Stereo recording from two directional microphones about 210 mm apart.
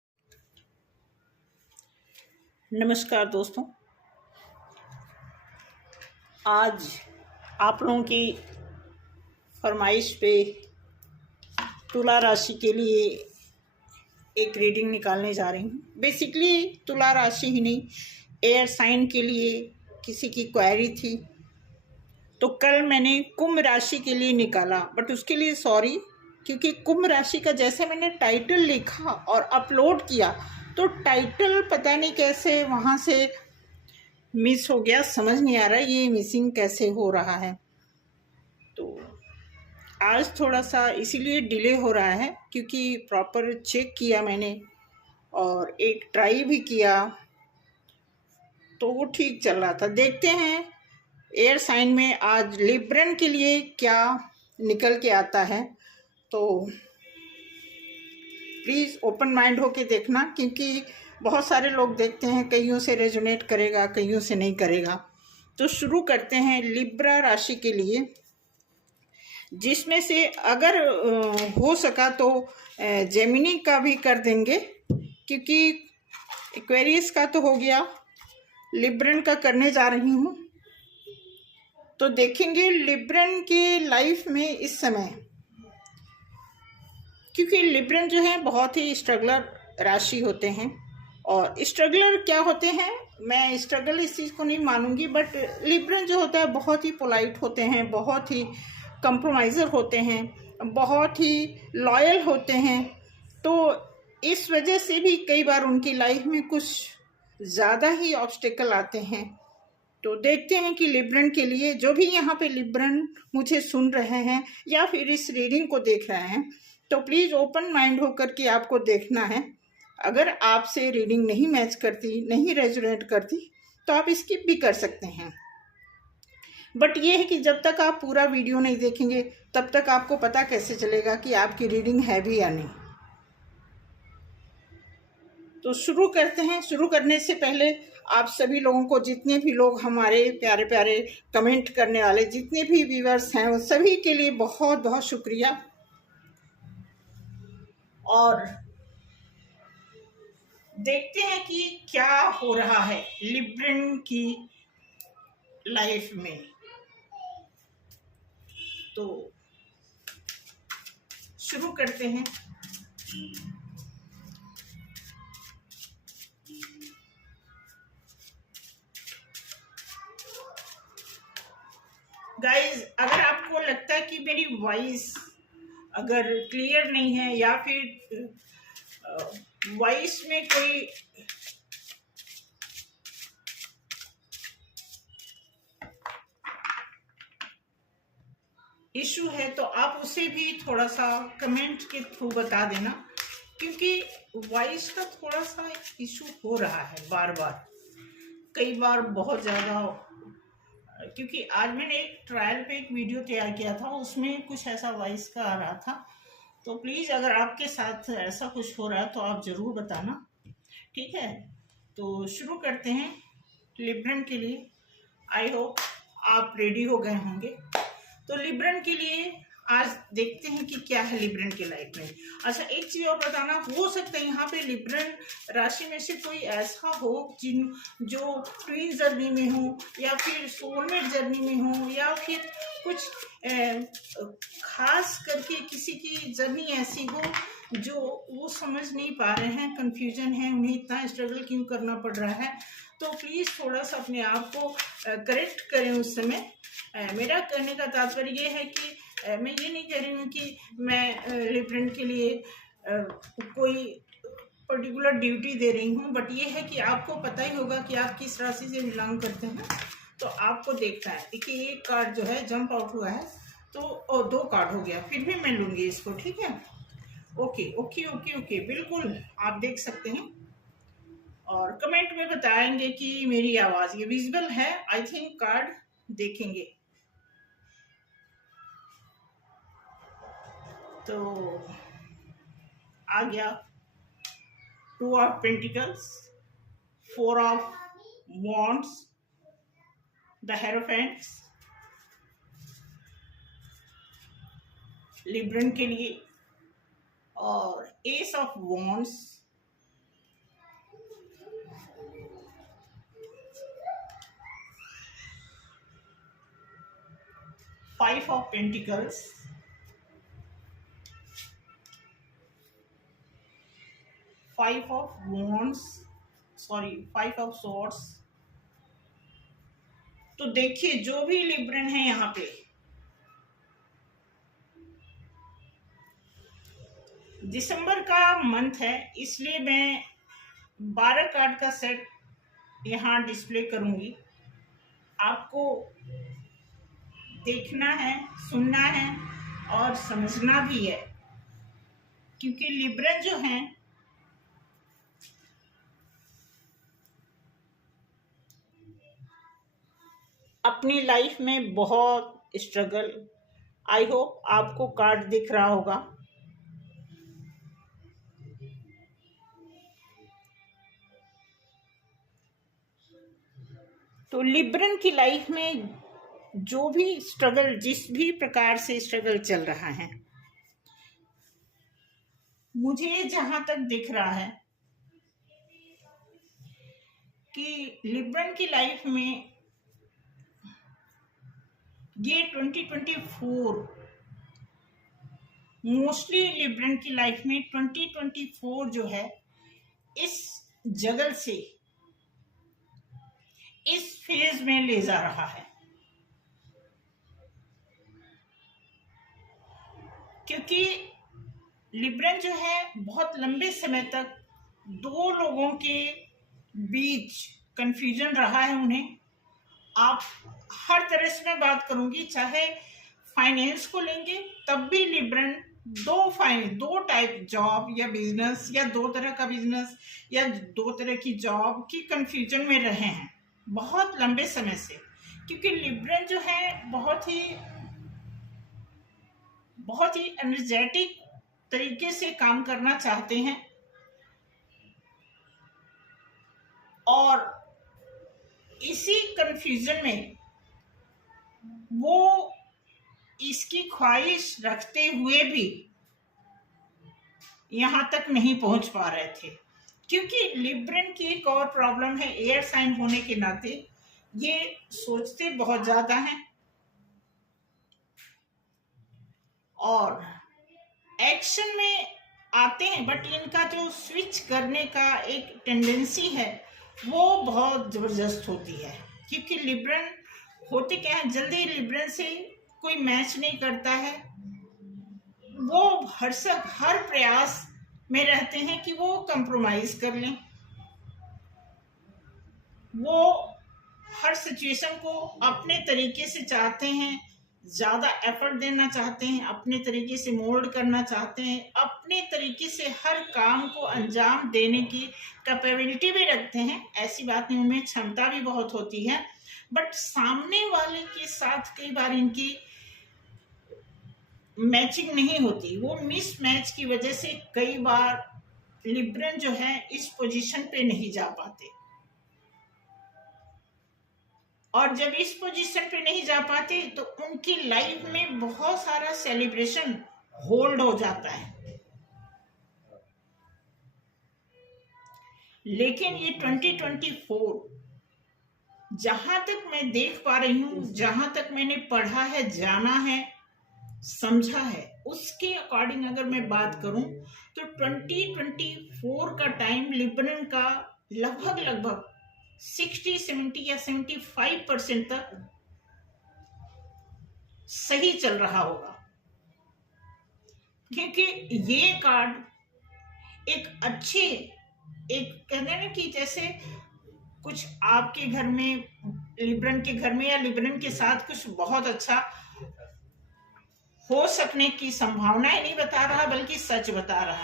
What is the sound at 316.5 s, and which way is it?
Speech, 35° right (ahead or behind).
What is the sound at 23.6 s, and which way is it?
Speech, 25° right (ahead or behind).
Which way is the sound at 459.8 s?
35° right (ahead or behind).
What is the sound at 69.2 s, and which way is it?
Speech, 25° right (ahead or behind).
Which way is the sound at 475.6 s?
35° right (ahead or behind).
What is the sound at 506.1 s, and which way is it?
A woman's voice, 35° right (ahead or behind).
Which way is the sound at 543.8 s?
35° right (ahead or behind).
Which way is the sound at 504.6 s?
35° right (ahead or behind).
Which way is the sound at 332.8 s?
35° right (ahead or behind).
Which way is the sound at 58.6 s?
20° right (ahead or behind).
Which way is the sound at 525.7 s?
35° right (ahead or behind).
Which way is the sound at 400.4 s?
35° right (ahead or behind).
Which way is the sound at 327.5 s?
35° right (ahead or behind).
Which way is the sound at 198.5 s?
40° right (ahead or behind).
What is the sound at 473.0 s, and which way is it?
Speech, 35° right (ahead or behind).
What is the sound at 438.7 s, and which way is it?
A woman's voice, 35° right (ahead or behind).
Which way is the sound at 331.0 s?
35° right (ahead or behind).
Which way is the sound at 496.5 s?
35° right (ahead or behind).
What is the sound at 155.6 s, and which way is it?
Speech, 40° right (ahead or behind).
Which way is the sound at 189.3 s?
40° right (ahead or behind).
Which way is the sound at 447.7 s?
35° right (ahead or behind).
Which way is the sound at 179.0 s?
45° right (ahead or behind).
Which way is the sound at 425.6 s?
35° right (ahead or behind).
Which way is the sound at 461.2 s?
35° right (ahead or behind).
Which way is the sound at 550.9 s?
30° right (ahead or behind).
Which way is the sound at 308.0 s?
35° right (ahead or behind).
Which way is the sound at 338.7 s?
45° right (ahead or behind).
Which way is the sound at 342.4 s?
35° right (ahead or behind).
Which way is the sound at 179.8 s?
40° right (ahead or behind).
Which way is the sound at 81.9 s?
20° right (ahead or behind).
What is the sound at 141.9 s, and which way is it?
Speech, 20° right (ahead or behind).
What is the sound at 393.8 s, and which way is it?
A woman's voice, 35° right (ahead or behind).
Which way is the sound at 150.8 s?
35° right (ahead or behind).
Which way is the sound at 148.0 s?
40° right (ahead or behind).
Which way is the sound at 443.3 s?
35° right (ahead or behind).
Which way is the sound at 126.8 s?
20° right (ahead or behind).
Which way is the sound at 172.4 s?
45° right (ahead or behind).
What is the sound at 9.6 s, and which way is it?
A woman's voice, 20° right (ahead or behind).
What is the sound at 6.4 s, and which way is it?
Speech, 20° right (ahead or behind).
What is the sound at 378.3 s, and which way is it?
A woman's voice, 35° right (ahead or behind).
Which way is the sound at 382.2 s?
35° right (ahead or behind).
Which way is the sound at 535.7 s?
35° right (ahead or behind).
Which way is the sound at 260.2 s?
45° right (ahead or behind).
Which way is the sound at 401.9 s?
35° right (ahead or behind).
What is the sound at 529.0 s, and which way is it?
Speech, 35° right (ahead or behind).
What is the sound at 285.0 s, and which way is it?
Speech, 40° right (ahead or behind).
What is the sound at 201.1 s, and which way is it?
Speech, 40° right (ahead or behind).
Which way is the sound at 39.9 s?
30° right (ahead or behind).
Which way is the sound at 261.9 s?
40° right (ahead or behind).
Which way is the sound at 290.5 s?
35° right (ahead or behind).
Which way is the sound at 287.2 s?
35° right (ahead or behind).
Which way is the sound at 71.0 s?
25° right (ahead or behind).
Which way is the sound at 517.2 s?
35° right (ahead or behind).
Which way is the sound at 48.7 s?
20° right (ahead or behind).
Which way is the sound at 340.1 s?
45° right (ahead or behind).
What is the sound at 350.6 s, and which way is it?
Speech, 30° right (ahead or behind).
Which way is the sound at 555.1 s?
30° right (ahead or behind).